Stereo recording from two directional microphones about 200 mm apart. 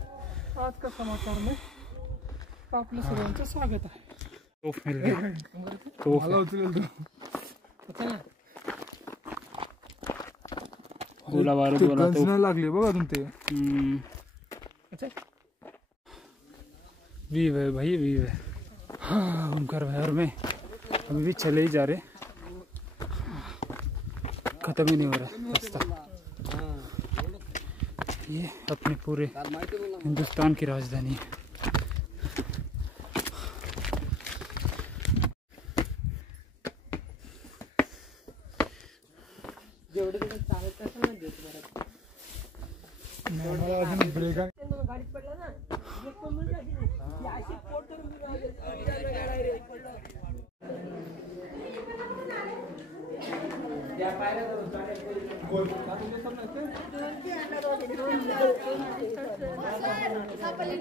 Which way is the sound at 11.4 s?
5° left (ahead or behind).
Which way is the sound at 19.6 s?
10° right (ahead or behind).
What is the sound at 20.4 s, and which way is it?
Walk, 25° left (ahead or behind).